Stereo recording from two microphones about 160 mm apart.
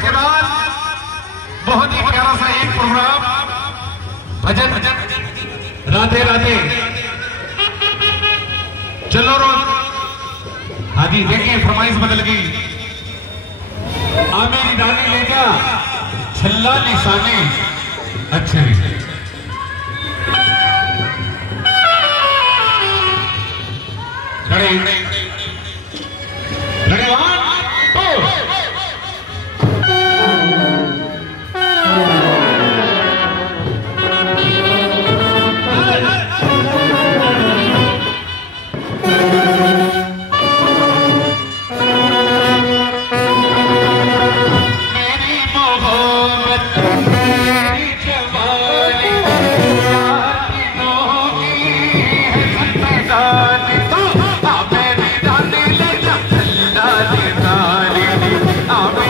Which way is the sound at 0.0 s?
20° right (ahead or behind).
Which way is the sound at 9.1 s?
10° right (ahead or behind).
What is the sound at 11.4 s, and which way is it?
A man's voice, 15° right (ahead or behind).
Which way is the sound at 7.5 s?
15° right (ahead or behind).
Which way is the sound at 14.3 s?
15° right (ahead or behind).